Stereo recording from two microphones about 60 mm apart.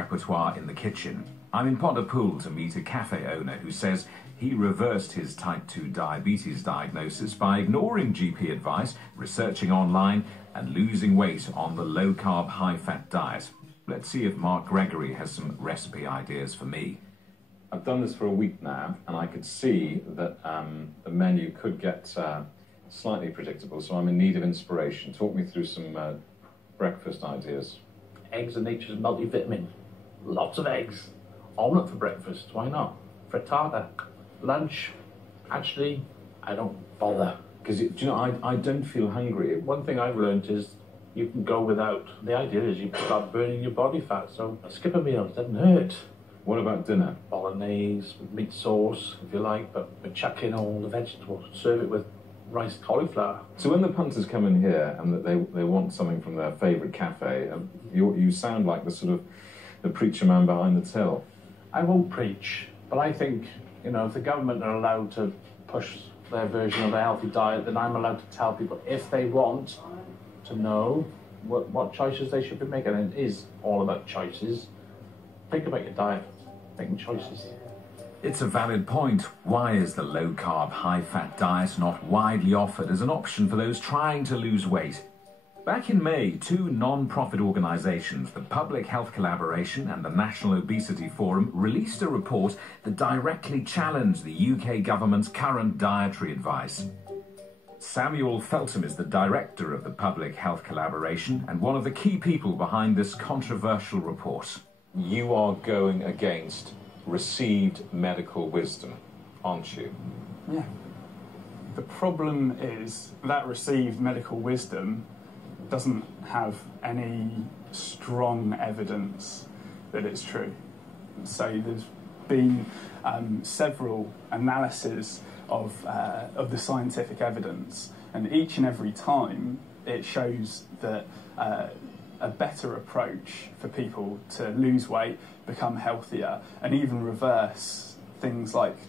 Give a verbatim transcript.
repertoire in the kitchen. I'm in Pontypool to meet a cafe owner who says he reversed his type two diabetes diagnosis by ignoring G P advice, researching online, and losing weight on the low-carb, high-fat diet. Let's see if Mark Gregory has some recipe ideas for me. I've done this for a week now, and I could see that um, the menu could get uh, slightly predictable, so I'm in need of inspiration. Talk me through some uh, breakfast ideas. Eggs are nature's multivitamin. Lots of eggs. Omelette for breakfast, why not? Frittata. Lunch, actually, I don't bother. Because, do you know, I, I don't feel hungry. One thing I've learned is you can go without. The idea is you start burning your body fat, so skip a meal, it doesn't hurt. What about dinner? Bolognese, meat sauce, if you like, but, but chuck in all the vegetables. Serve it with rice cauliflower. So when the punters come in here and that they, they want something from their favourite cafe, um, you, you sound like the sort of the preacher man behind the till. I won't preach, but I think, you know, if the government are allowed to push their version of a healthy diet, then I'm allowed to tell people if they want to know what, what choices they should be making. And it is all about choices. Think about your diet, making choices. It's a valid point. Why is the low-carb, high-fat diet not widely offered as an option for those trying to lose weight? Back in May, two non-profit organisations, the Public Health Collaboration and the National Obesity Forum, released a report that directly challenged the U K government's current dietary advice. Samuel Feltham is the director of the Public Health Collaboration and one of the key people behind this controversial report. You are going against received medical wisdom, aren't you? Yeah. The problem is that received medical wisdom doesn't have any strong evidence that it's true. So there's been um, several analyses of, uh, of the scientific evidence, and each and every time it shows that uh, a better approach for people to lose weight, become healthier, and even reverse things like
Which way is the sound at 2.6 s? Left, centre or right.
Centre.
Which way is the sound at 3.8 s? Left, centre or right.
Centre.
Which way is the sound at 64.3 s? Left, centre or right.
Centre.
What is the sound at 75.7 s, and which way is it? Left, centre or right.
Speech, right.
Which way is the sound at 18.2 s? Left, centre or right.
Centre.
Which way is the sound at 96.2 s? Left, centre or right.
Centre.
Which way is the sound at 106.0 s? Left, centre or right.
Right.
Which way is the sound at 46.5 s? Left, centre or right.
Centre.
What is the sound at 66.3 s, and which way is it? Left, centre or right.
Speech, centre.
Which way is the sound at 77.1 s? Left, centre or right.
Centre.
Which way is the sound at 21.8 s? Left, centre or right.
Centre.